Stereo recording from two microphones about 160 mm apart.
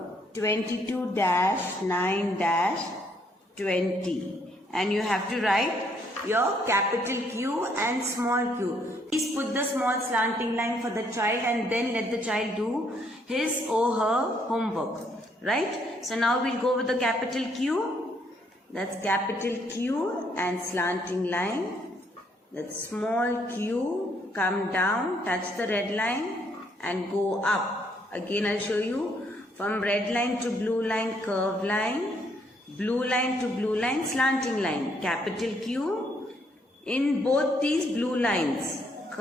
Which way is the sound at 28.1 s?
10° left (ahead or behind).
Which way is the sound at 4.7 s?
Centre (ahead or behind).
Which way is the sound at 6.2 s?
15° right (ahead or behind).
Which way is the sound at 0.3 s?
15° left (ahead or behind).